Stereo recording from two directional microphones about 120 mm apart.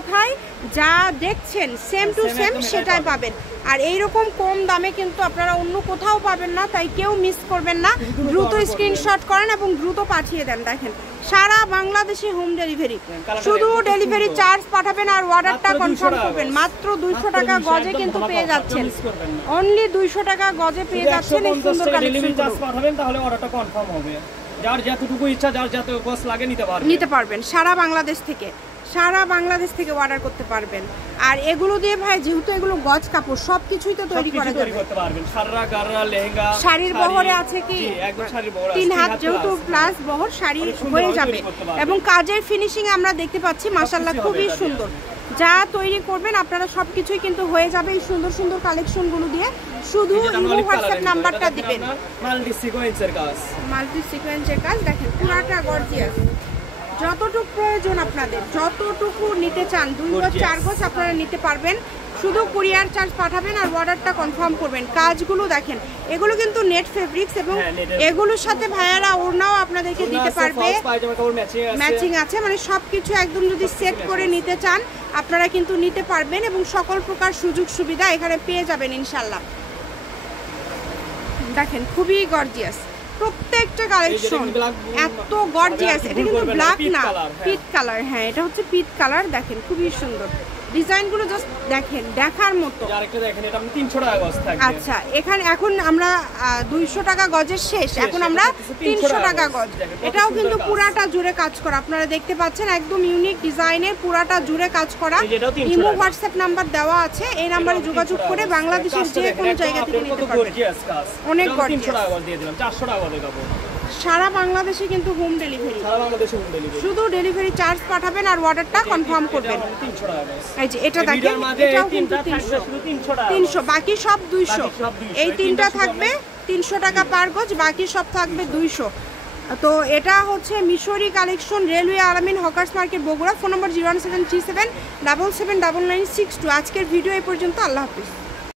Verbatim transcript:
কোথায় যা দেখছেন সেম টু সেম সেটাই পাবেন। আর এইরকম কম দামে কিন্তু আপনারা অন্য কোথাও পাবেন না, তাই কেউ মিস করবেন না। দ্রুত স্ক্রিনশট করেন এবং দ্রুত পাঠিয়ে দেন। দেখেন সারা বাংলাদেশে হোম ডেলিভারি, শুধু ডেলিভারি চার্জ পাঠাবেন আর অর্ডারটা কনফার্ম করবেন। মাত্র দুইশো টাকা গজে কিন্তু পেয়ে যাচ্ছেন, অনলি দুইশো টাকা গজে পেয়ে যাচ্ছেন এই সুন্দর কালেকশন পাঠাবেন, তাহলে অর্ডারটা কনফার্ম হবে। যার যতটুকু ইচ্ছা, যার যত কষ্ট লাগে নিতে পারবেন নিতে পারবেন সারা বাংলাদেশ থেকে সারা বাংলাদেশ থেকে অর্ডার করতে পারবেন। আর এগুলো দিয়ে ভাই যেহেতু এগুলো গজ কাপড় সবকিছুই তো তৈরি করা যাবে, করতে পারবেন। সারা গাররা লেহেঙ্গা শাড়ির বহরে আছে কি একদম শাড়ির বহর, তিন হাত যেহেতু প্লাস বহর শাড়ি হয়ে যাবে। এবং কাজের ফিনিশিং আমরা দেখতে পাচ্ছি মাশাআল্লাহ খুবই সুন্দর। যা তৈরি করবেন আপনারা সবকিছুই কিন্তু হয়ে যাবে এই সুন্দর সুন্দর কালেকশনগুলো দিয়ে। শুধু ইমো হোয়াটসঅ্যাপ নাম্বারটা দিবেন। মাল্টি সিকোয়েন্সের কাজ, মাল্টি সিকোয়েন্সের কাজ দেখেন পুরাটা গর্জিয়াস। যতটুকু প্রয়োজন আপনাদের, যতটুকু নিতে চান দুই গজ চার গজ আপনারা নিতে পারবেন। শুধু কুরিয়ার চার্জ পাঠাবেন আর অর্ডারটা কনফার্ম করবেন। কাজগুলো দেখেন এগুলো কিন্তু নেট ফেব্রিক্স এবং এগুলোর সাথে ভাইয়ারা ওড়নাও আপনাদেরকে দিতে পারবে, ম্যাচিং আছে। মানে সবকিছু একদম যদি সেট করে নিতে চান আপনারা কিন্তু নিতে পারবেন এবং সকল প্রকার সুযোগ সুবিধা এখানে পেয়ে যাবেন ইনশাল্লাহ। দেখেন খুবই গর্জিয়াস প্রত্যেকটা কালেকশন, এত গর্জিয়াস। এটা কিন্তু ব্ল্যাক না, পিট কালার। হ্যাঁ এটা হচ্ছে পিট কালার। দেখেন খুবই সুন্দর ডিজাইনগুলো, জাস্ট দেখেন দেখার মতো। আরেকটা দেখেন এটা তিনশো টাকা গজ থাকবে। আচ্ছা এখানে এখন আমরা দুইশো টাকা গজের শেষ, এখন আমরা তিনশো টাকা গজ। এটাও কিন্তু পুরাটা জুড়ে কাজ করা, আপনারা দেখতে পাচ্ছেন একদম ইউনিক ডিজাইনের পুরাটা জুড়ে কাজ করা। ইমো হোয়াটসঅ্যাপ নাম্বার দেওয়া আছে, এই নাম্বারে যোগাযোগ করে বাংলাদেশের যে কোনো জায়গা থেকে নিতে পারবেন। অনেক গর্জিয়াস। চারশো টাকা গজে কাপড় সারা বাংলাদেশে কিন্তু হোম ডেলিভারি, সারা বাংলাদেশে হোম ডেলিভারি। শুধু ডেলিভারি চার্জ পাঠাবেন আর অর্ডারটা কনফার্ম করবেন। তিনশো টাকা এই যে এটা দেখেন, এটাও কিন্তু তিনশো তিনশো বাকি সব দুইশো। এই তিনটা থাকবে তিনশো টাকা পার গজ, বাকি সব থাকবে দুইশো। তো এটা হচ্ছে মিশরি কালেকশন, রেলওয়ে আলামিন hawkers market Bogura. Phone number zero one seven three seven double seven double nine six two. আজকের ভিডিও এই পর্যন্ত, আল্লাহ হাফিজ।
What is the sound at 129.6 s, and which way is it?
Speech, 25° left (ahead or behind).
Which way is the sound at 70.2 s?
Centre (ahead or behind).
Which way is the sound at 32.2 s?
30° left (ahead or behind).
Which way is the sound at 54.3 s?
10° right (ahead or behind).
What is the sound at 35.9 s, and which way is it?
Speech, centre (ahead or behind).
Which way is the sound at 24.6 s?
15° left (ahead or behind).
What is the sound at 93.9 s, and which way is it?
Speech, 5° right (ahead or behind).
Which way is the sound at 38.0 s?
Centre (ahead or behind).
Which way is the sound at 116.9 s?
5° right (ahead or behind).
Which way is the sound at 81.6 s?
Centre (ahead or behind).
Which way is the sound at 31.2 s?
Centre (ahead or behind).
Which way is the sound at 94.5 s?
10° left (ahead or behind).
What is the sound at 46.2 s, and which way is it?
Speech, 10° left (ahead or behind).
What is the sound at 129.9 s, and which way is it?
Speech, 5° left (ahead or behind).